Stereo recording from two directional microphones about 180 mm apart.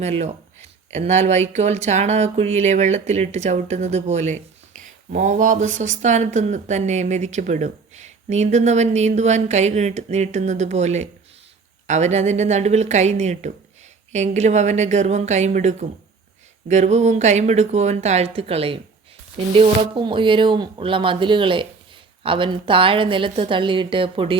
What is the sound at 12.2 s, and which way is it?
Speech, 40° right (ahead or behind).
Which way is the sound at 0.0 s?
40° right (ahead or behind).